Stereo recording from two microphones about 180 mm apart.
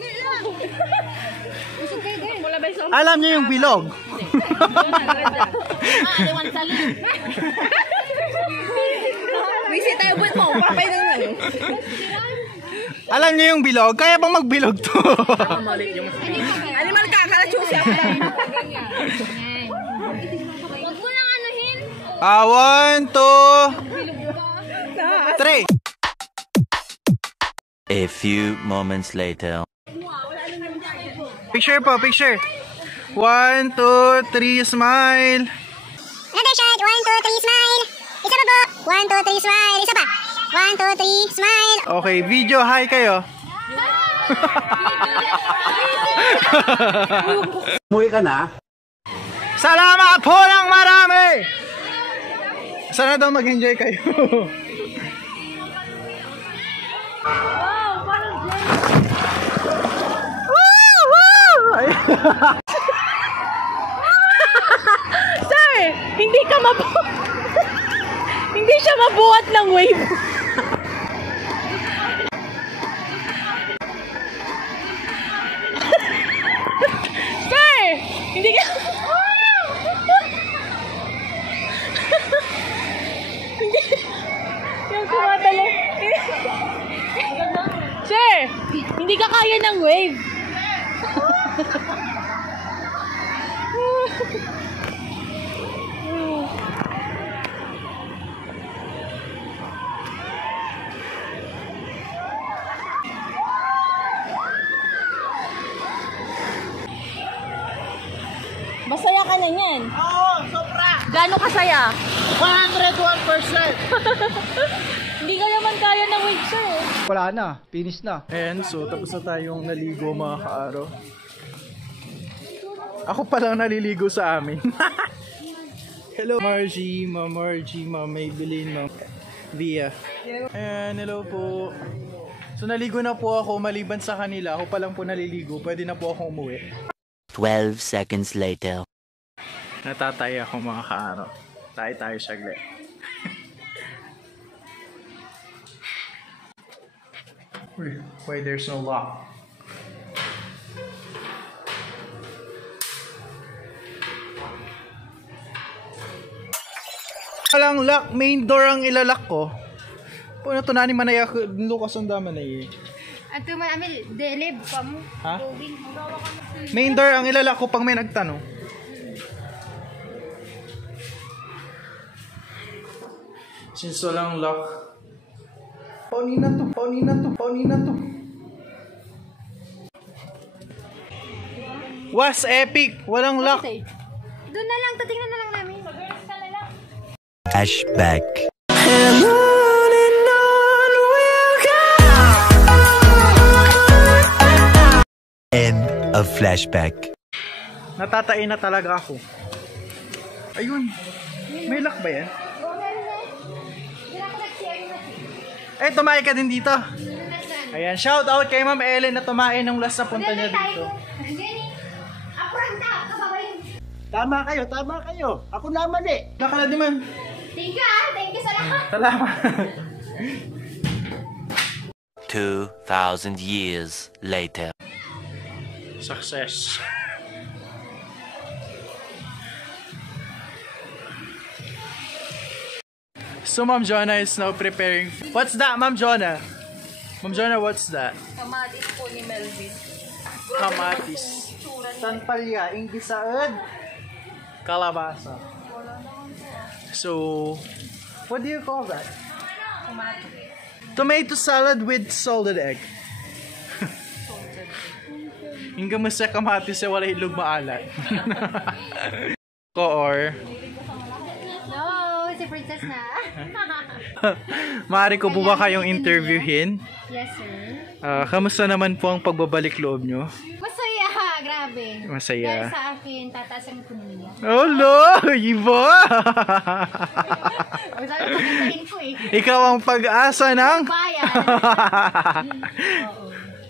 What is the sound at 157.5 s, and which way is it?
A man's voice, 25° right (ahead or behind).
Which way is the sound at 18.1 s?
15° left (ahead or behind).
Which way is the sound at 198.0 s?
5° right (ahead or behind).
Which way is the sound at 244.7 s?
Centre (ahead or behind).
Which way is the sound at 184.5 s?
90° right.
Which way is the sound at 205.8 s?
5° right (ahead or behind).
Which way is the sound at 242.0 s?
20° left (ahead or behind).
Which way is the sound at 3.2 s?
25° right (ahead or behind).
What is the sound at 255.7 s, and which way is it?
A man's voice, 5° left (ahead or behind).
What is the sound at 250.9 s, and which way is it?
Speech, 10° left (ahead or behind).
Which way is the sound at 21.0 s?
90° right.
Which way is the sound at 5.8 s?
5° left (ahead or behind).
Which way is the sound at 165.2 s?
30° right (ahead or behind).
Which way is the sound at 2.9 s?
15° right (ahead or behind).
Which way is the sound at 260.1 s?
Centre (ahead or behind).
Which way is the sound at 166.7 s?
30° right (ahead or behind).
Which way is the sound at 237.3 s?
5° left (ahead or behind).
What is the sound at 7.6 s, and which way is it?
Speech, 45° left (ahead or behind).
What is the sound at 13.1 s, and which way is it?
A man's voice, 5° left (ahead or behind).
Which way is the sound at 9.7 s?
55° right (ahead or behind).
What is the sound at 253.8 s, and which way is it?
A man's voice, 5° left (ahead or behind).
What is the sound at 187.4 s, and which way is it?
Music, centre (ahead or behind).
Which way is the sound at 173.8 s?
Centre (ahead or behind).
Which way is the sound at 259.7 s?
10° right (ahead or behind).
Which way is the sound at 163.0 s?
65° right (ahead or behind).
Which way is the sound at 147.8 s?
15° right (ahead or behind).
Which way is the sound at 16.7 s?
65° right (ahead or behind).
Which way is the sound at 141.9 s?
Centre (ahead or behind).